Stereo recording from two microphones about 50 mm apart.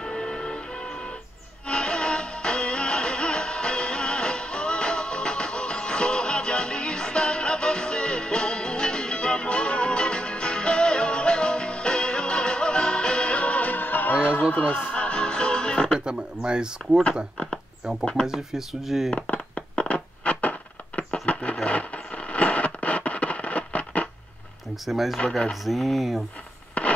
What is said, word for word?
Sou radialista pra você com muito amor. Aí as outras frequência mais curta é um pouco mais difícil de, de pegar. Tem que ser mais devagarzinho.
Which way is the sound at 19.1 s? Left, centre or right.
Left.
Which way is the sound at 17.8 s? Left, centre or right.
Centre.